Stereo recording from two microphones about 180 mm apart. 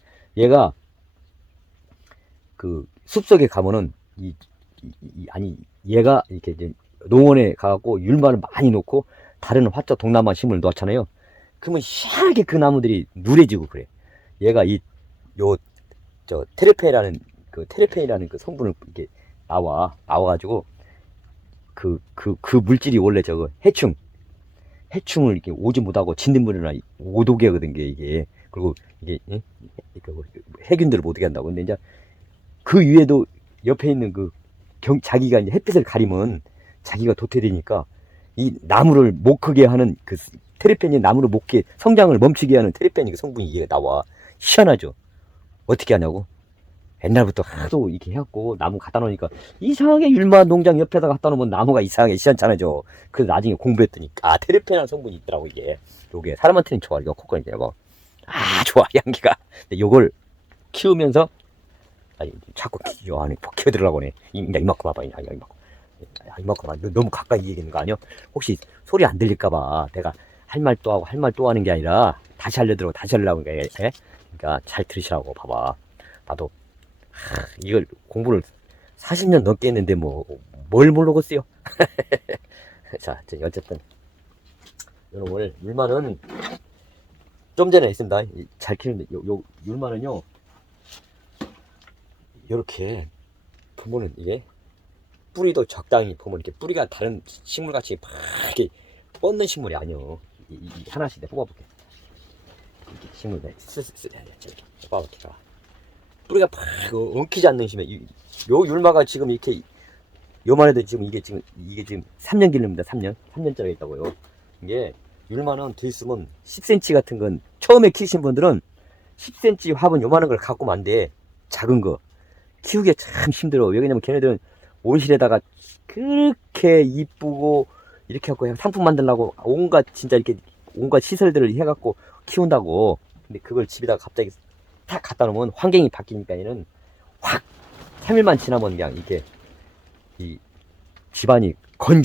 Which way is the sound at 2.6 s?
5° right (ahead or behind).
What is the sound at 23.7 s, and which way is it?
Speech, 10° right (ahead or behind).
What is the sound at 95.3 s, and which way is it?
Speech, 25° right (ahead or behind).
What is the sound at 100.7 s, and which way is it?
Speech, 5° left (ahead or behind).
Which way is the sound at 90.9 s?
5° left (ahead or behind).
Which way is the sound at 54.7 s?
30° right (ahead or behind).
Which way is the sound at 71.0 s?
5° right (ahead or behind).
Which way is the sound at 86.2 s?
Centre (ahead or behind).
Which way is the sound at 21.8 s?
10° right (ahead or behind).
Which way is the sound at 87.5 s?
25° right (ahead or behind).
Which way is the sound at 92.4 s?
20° right (ahead or behind).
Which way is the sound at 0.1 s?
5° right (ahead or behind).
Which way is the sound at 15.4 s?
20° right (ahead or behind).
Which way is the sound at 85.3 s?
20° right (ahead or behind).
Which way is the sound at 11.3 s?
30° right (ahead or behind).